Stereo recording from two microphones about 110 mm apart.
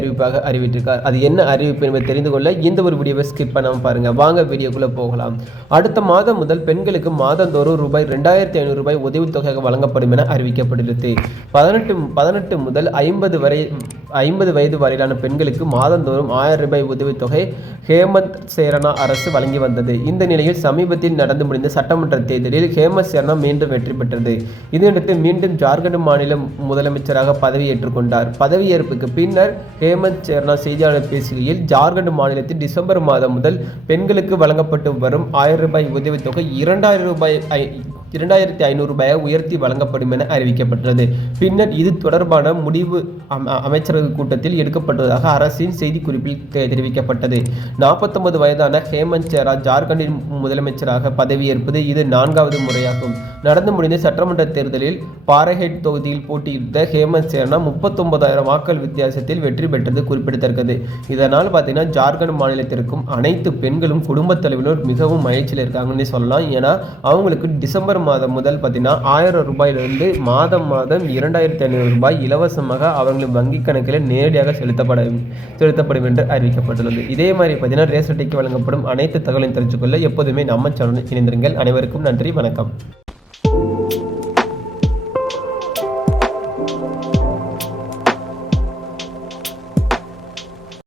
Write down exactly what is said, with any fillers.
அறிவிப்பாக அறிவித்திருக்கார். அது என்ன அறிவிப்பு என்பதை தெரிந்து கொள்ள இந்த ஒரு வீடியோவை ஸ்கிப் பண்ணாமல் பாருங்கள். வாங்க வீடியோக்குள்ளே போகலாம். அடுத்த மாதம் முதல் பெண்களுக்கு மாதந்தோறும் ரூபாய் ரெண்டாயிரத்தி ஐநூறு ரூபாய் உதவித்தொகையாக வழங்கப்படும் என அறிவிக்கப்பட்டுள்ளது. பதினெட்டு பதினெட்டு முதல் ஐம்பது வரை ஐம்பது வயது வரையிலான பெண்களுக்கு மாதந்தோறும் ஆயிரம் ரூபாய் உதவித்தொகை ஹேமந்த் சேரனா அரசு வழங்கி வந்தது. இந்த நிலையில் சமீபத்தில் நடந்து முடிந்த சட்டமன்ற தேர்தலில் ஹேமந்த் சேரனா மீண்டும் வெற்றி பெற்றது. இதனையடுத்து மீண்டும் ஜார்க்கண்ட் மாநில முதலமைச்சராக பதவியேற்றுக் கொண்டார். பதவியேற்புக்கு பின்னர் ஹேமந்த் சேரனா செய்தியாளர் பேசுகையில், ஜார்க்கண்ட் மாநிலத்தில் டிசம்பர் மாதம் முதல் பெண்களுக்கு வழங்கப்பட்டு வரும் ஆயிரம் ரூபாய் உதவித்தொகை இரண்டாயிரம் ரூபாய் இரண்டாயிரத்தி ஐநூறு ரூபாயை உயர்த்தி வழங்கப்படும் என அறிவிக்கப்பட்டது. பின்னர் இது தொடர்பான முடிவு அமைச்சரவை கூட்டத்தில் எடுக்கப்பட்டதாக அரசின் செய்திக்குறிப்பில் தெரிவிக்கப்பட்டது. நாற்பத்தி ஒன்பது வயதான ஹேமந்த் சேரனா ஜார்க்கண்டின் முதலமைச்சராக பதவியேற்பது இது நான்காவது முறையாகும். நடந்து முடிந்த சட்டமன்ற தேர்தலில் பாரஹெட் தொகுதியில் போட்டியிட்ட ஹேமந்த் சேரனா முப்பத்தி ஒன்பதாயிரம் வாக்கள் வித்தியாசத்தில் வெற்றி பெற்றது குறிப்பிடத்தக்கது. இதனால் பார்த்தீங்கன்னா ஜார்க்கண்ட் மாநிலத்திற்கும் அனைத்து பெண்களும் குடும்பத் தலைவரும் மிகவும் மகிழ்ச்சியில் இருக்காங்கன்னு சொல்லலாம். ஏன்னா அவங்களுக்கு டிசம்பர் மாதம் முதல் பார்த்தீங்கன்னா ஆயிரம் ரூபாயிலிருந்து மாதம் மாதம் இரண்டாயிரத்தி ஐநூறு ரூபாய் இலவசமாக அவர்களின் வங்கி கணக்கில் நேரடியாக செலுத்தப்பட செலுத்தப்படும் என்று அறிவிக்கப்பட்டுள்ளது. இதே மாதிரி பார்த்தீங்கன்னா ரேஷன் அட்டைக்கு வழங்கப்படும் அனைத்து தகவலையும் தெரிஞ்சுக்கொள்ள எப்போதுமே நம்ம சேனலில் இணைந்திருங்கள். அனைவருக்கும் நன்றி, வணக்கம்.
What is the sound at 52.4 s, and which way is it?
Speech, centre (ahead or behind).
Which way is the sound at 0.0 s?
35° right (ahead or behind).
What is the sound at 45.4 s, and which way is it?
Speech, 30° right (ahead or behind).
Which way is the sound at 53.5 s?
35° right (ahead or behind).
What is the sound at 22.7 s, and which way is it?
Speech, 30° right (ahead or behind).